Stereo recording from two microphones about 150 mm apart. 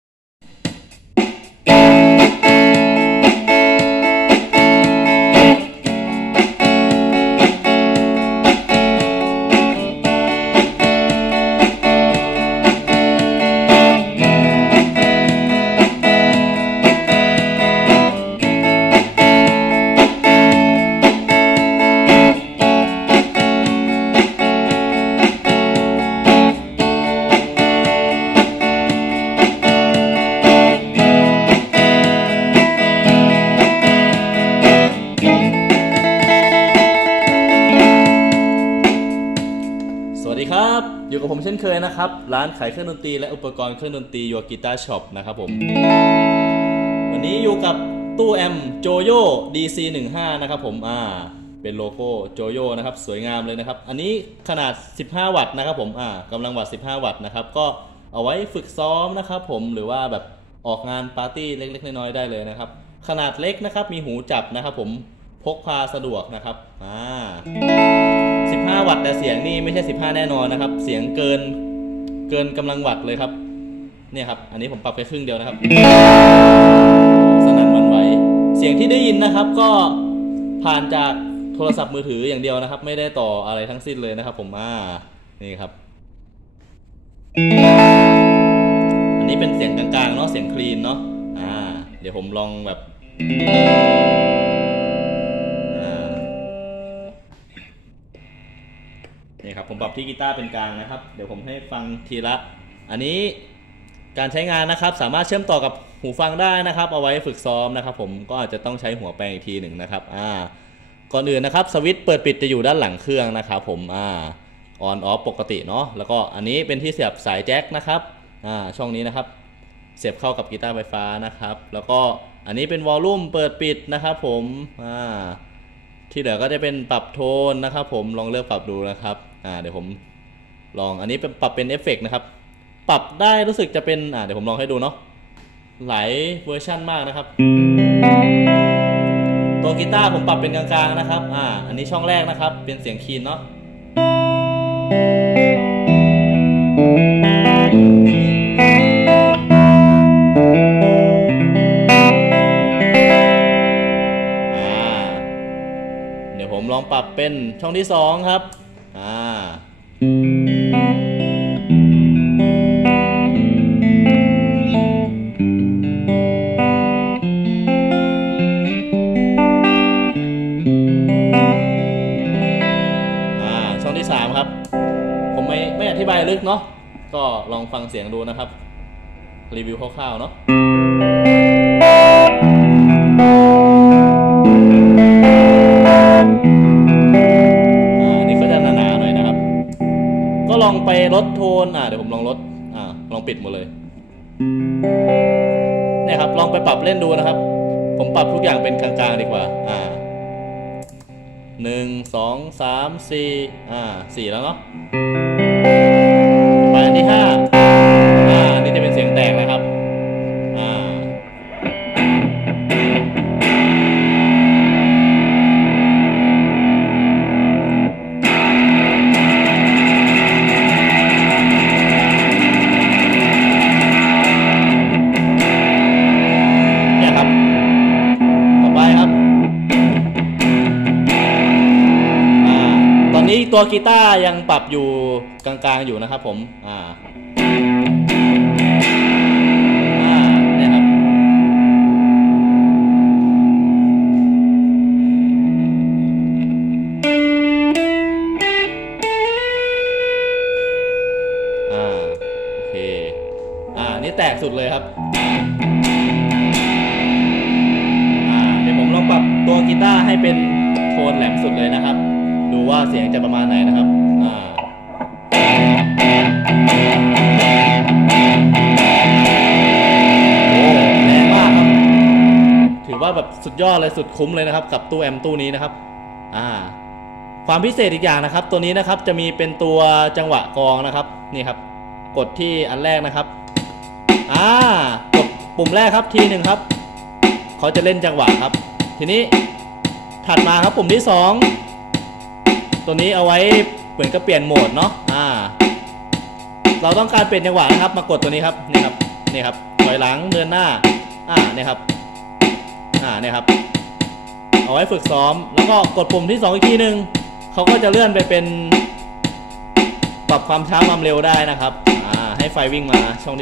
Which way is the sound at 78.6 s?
45° right (ahead or behind).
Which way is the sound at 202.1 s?
50° right (ahead or behind).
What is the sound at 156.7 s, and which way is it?
A man's voice, 50° right (ahead or behind).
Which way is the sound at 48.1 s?
50° right (ahead or behind).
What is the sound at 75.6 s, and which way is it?
Music, 10° left (ahead or behind).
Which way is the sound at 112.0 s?
55° right (ahead or behind).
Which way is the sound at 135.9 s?
45° right (ahead or behind).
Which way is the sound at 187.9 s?
50° right (ahead or behind).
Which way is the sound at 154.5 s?
55° right (ahead or behind).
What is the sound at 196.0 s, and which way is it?
Music, 55° right (ahead or behind).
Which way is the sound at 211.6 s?
10° left (ahead or behind).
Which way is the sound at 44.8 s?
45° right (ahead or behind).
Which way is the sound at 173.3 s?
55° right (ahead or behind).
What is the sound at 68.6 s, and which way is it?
Speech, 55° right (ahead or behind).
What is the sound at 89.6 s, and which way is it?
Music, 55° right (ahead or behind).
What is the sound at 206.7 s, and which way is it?
Music, 50° right (ahead or behind).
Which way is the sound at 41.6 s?
20° right (ahead or behind).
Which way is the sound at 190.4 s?
45° right (ahead or behind).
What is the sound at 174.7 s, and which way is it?
Music, 15° left (ahead or behind).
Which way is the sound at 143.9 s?
10° left (ahead or behind).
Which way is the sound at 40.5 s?
40° right (ahead or behind).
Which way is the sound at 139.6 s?
55° right (ahead or behind).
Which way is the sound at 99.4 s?
65° right (ahead or behind).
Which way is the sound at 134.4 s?
50° right (ahead or behind).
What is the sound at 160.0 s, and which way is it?
Music, 10° left (ahead or behind).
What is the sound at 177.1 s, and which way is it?
A man's voice, 35° right (ahead or behind).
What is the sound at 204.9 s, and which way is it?
Music, 10° left (ahead or behind).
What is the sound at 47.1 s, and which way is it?
Music, 50° right (ahead or behind).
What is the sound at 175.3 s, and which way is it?
Music, 45° right (ahead or behind).